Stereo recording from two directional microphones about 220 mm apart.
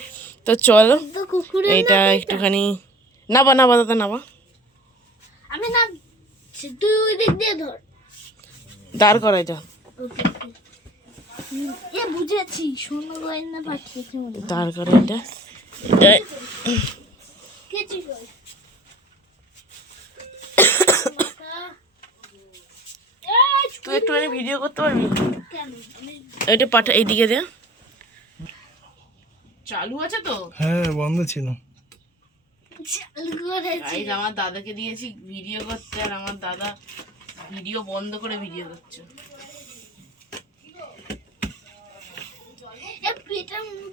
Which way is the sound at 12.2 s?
20° left (ahead or behind).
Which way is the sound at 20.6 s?
10° left (ahead or behind).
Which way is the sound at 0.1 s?
10° left (ahead or behind).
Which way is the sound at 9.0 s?
15° left (ahead or behind).